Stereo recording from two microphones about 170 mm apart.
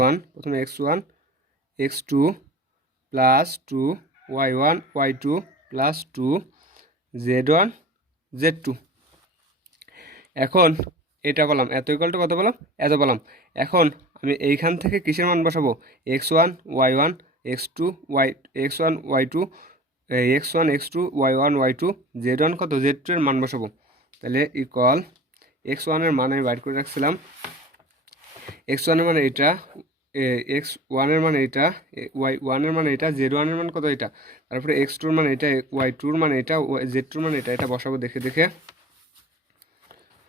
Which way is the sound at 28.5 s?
60° right (ahead or behind).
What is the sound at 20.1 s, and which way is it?
Speech, 65° right (ahead or behind).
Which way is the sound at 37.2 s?
45° right (ahead or behind).